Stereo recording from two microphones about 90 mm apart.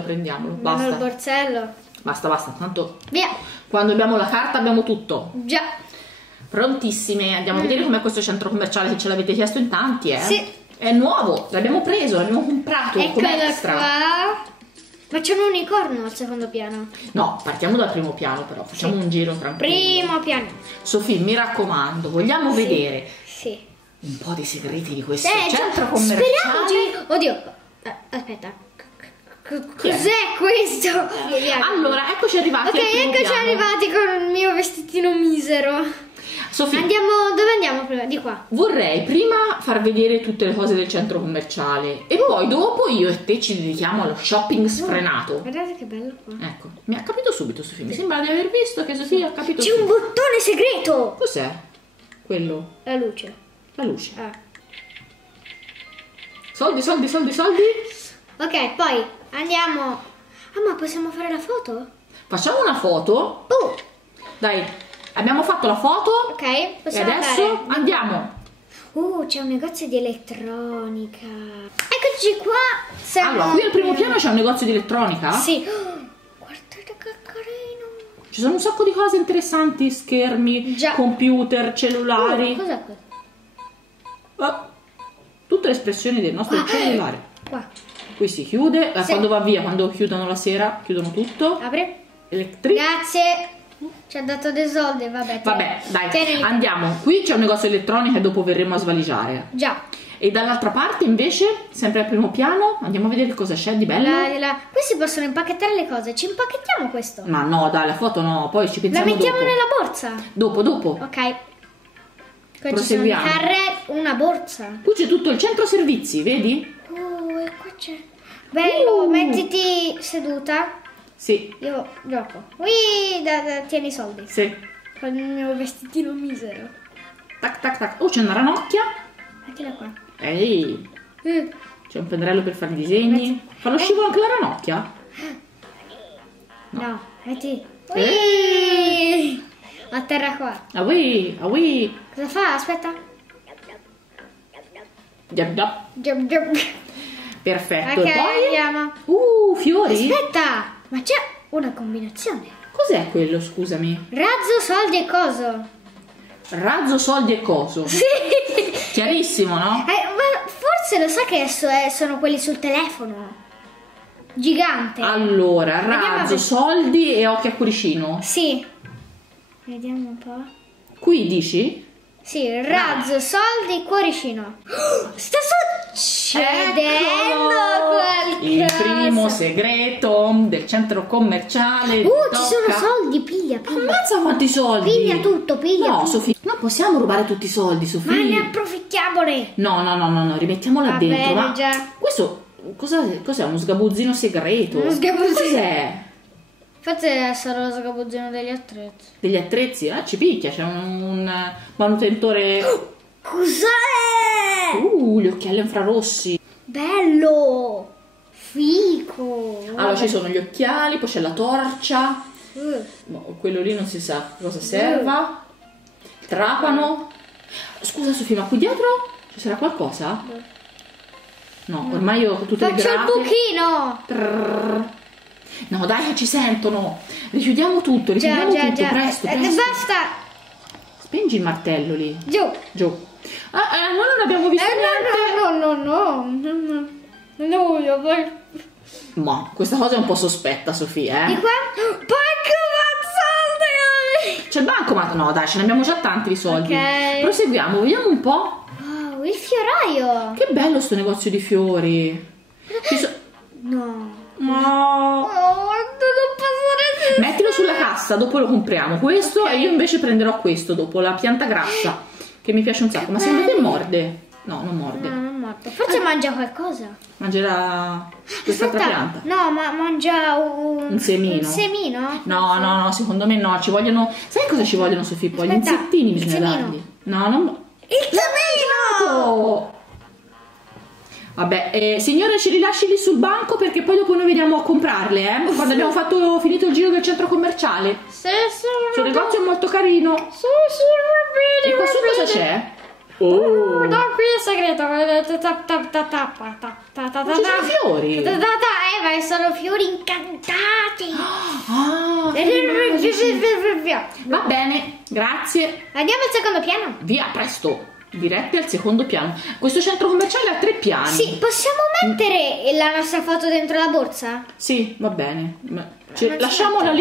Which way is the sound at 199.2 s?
25° right (ahead or behind).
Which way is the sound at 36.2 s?
30° right (ahead or behind).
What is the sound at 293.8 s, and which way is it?
Child singing, centre (ahead or behind).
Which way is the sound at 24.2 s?
40° right (ahead or behind).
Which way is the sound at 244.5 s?
25° right (ahead or behind).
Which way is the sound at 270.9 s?
25° right (ahead or behind).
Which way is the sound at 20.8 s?
30° right (ahead or behind).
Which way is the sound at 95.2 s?
30° right (ahead or behind).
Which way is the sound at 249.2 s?
Centre (ahead or behind).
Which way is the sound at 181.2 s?
40° right (ahead or behind).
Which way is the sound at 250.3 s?
25° right (ahead or behind).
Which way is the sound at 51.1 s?
30° right (ahead or behind).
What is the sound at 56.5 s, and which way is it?
A woman's voice, 35° right (ahead or behind).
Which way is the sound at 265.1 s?
Centre (ahead or behind).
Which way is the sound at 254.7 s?
25° right (ahead or behind).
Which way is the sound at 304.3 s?
30° right (ahead or behind).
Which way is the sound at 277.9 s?
Centre (ahead or behind).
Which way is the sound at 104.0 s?
Centre (ahead or behind).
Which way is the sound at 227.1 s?
30° right (ahead or behind).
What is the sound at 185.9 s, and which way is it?
A woman's voice, 20° right (ahead or behind).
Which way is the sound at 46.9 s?
35° right (ahead or behind).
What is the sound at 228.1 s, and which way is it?
Speech, centre (ahead or behind).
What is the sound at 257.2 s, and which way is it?
Speech, 30° right (ahead or behind).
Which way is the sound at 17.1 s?
35° right (ahead or behind).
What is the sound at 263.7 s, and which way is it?
Speech, 25° right (ahead or behind).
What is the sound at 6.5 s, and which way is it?
Speech, 30° right (ahead or behind).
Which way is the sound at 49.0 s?
45° right (ahead or behind).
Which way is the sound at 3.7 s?
35° right (ahead or behind).